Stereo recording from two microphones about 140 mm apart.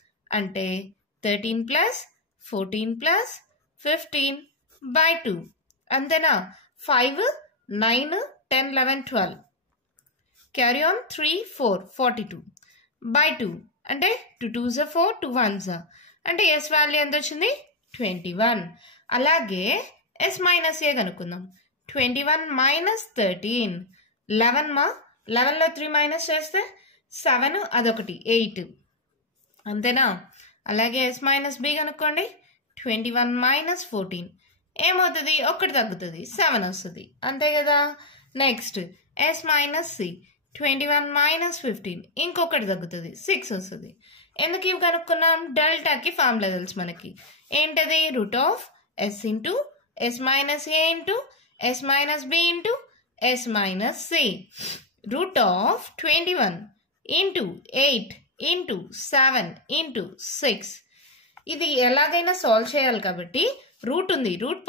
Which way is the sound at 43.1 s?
55° left (ahead or behind).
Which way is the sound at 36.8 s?
40° left (ahead or behind).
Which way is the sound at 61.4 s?
40° left (ahead or behind).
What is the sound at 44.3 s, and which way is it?
A woman's voice, 40° left (ahead or behind).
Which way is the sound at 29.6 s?
55° left (ahead or behind).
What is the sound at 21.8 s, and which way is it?
A woman's voice, 55° left (ahead or behind).